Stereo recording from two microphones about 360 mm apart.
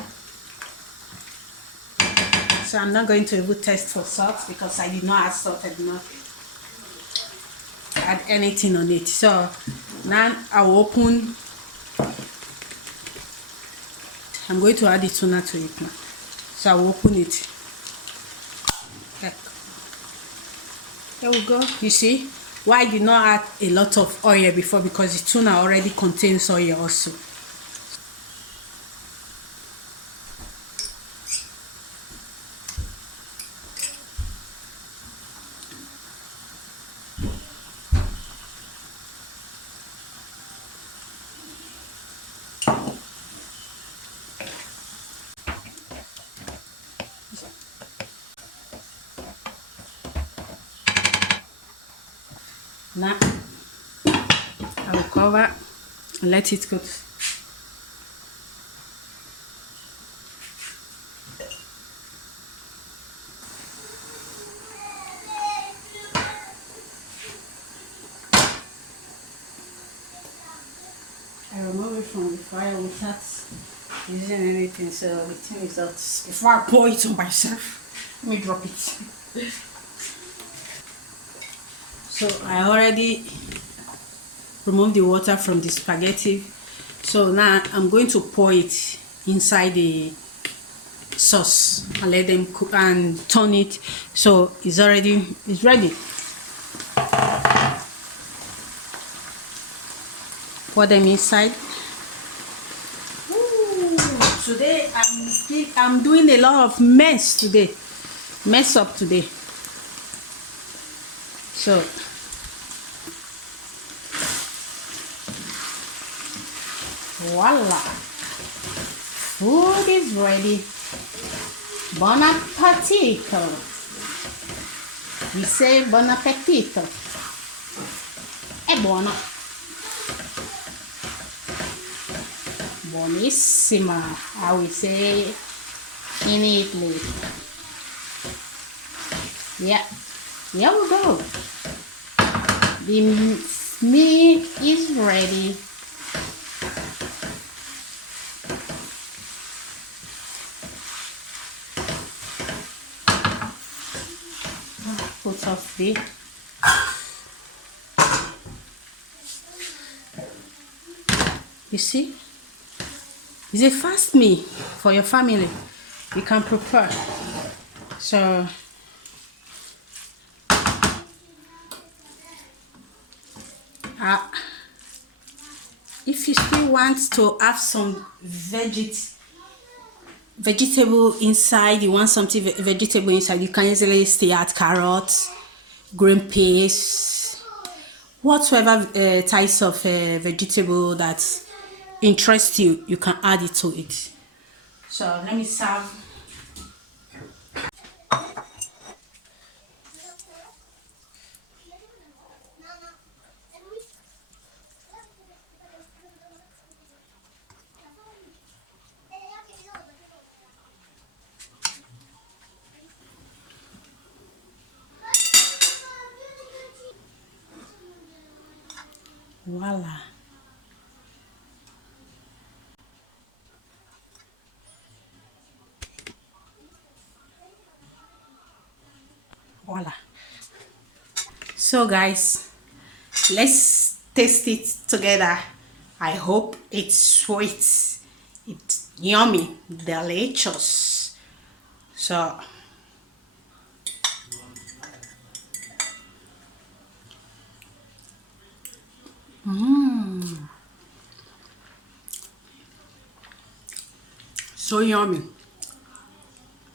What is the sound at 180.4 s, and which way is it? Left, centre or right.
A woman's voice, centre.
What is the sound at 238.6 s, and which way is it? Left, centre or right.
A woman's voice, centre.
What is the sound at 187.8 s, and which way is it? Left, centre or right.
A woman's voice, centre.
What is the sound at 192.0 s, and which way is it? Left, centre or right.
A woman's voice, right.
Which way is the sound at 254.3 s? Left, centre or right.
Centre.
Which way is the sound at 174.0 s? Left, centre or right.
Left.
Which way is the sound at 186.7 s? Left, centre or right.
Centre.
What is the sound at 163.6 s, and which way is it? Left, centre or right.
A child's voice, left.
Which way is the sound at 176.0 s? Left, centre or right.
Left.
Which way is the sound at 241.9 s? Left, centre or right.
Centre.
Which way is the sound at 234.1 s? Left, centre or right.
Centre.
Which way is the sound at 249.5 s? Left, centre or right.
Centre.